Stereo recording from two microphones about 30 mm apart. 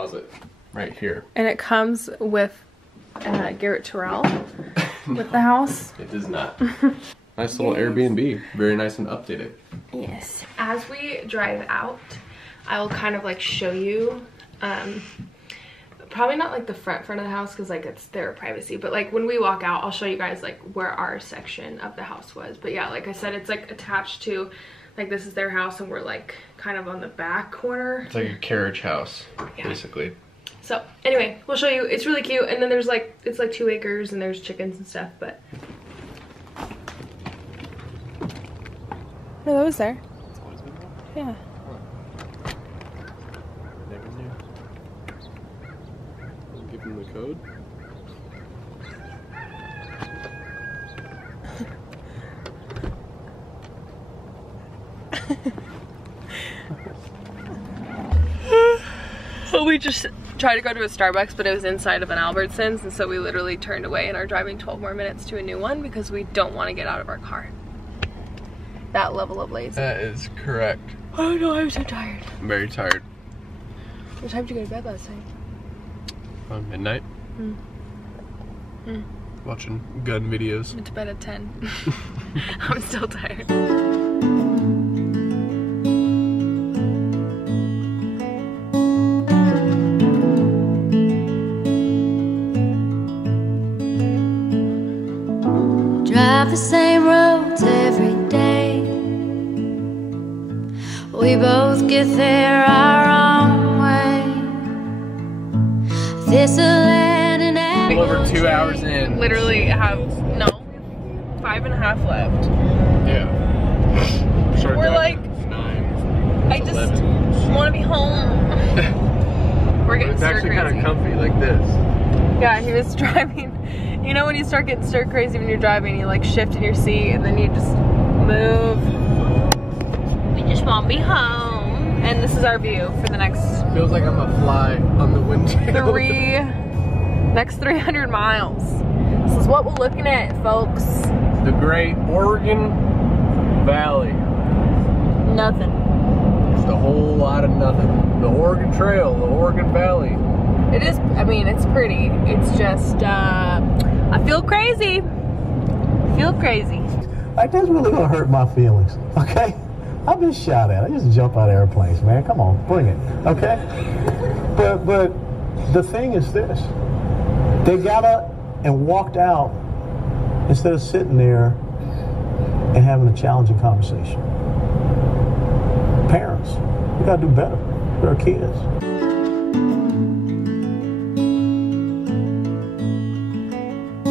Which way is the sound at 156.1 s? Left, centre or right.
Centre.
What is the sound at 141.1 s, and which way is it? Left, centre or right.
Vehicle, centre.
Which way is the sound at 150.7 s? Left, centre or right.
Centre.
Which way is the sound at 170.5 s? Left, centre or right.
Centre.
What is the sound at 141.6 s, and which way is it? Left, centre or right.
Speech, centre.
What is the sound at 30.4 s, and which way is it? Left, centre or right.
Speech, centre.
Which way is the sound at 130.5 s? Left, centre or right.
Centre.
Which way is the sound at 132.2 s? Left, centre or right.
Left.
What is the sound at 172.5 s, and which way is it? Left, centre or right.
A man's voice, centre.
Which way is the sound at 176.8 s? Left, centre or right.
Centre.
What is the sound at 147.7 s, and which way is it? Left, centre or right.
A man's voice, centre.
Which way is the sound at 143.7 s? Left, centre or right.
Centre.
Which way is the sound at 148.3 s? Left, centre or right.
Right.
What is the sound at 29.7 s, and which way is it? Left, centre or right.
A woman's voice, centre.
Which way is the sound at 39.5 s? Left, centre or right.
Centre.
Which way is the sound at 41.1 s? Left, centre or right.
Centre.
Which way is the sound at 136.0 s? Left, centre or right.
Right.